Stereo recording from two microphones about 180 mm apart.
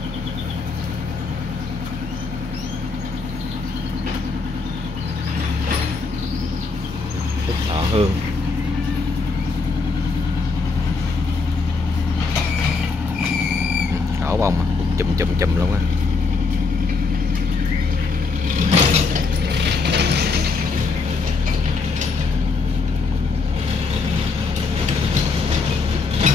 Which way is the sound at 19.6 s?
70° right (ahead or behind).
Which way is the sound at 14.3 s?
15° right (ahead or behind).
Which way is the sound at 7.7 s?
35° right (ahead or behind).